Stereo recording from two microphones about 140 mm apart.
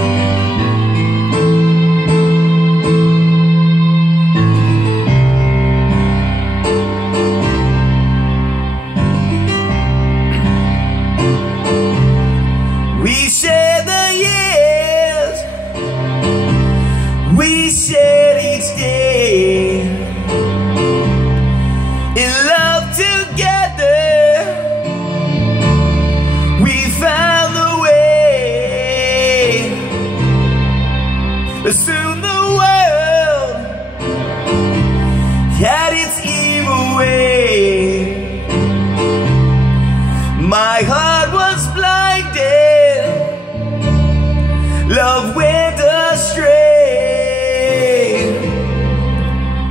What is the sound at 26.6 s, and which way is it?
Music, 10° left (ahead or behind).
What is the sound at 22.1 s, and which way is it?
Music, 15° left (ahead or behind).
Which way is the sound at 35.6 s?
10° left (ahead or behind).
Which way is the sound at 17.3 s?
15° left (ahead or behind).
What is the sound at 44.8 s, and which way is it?
Music, 10° left (ahead or behind).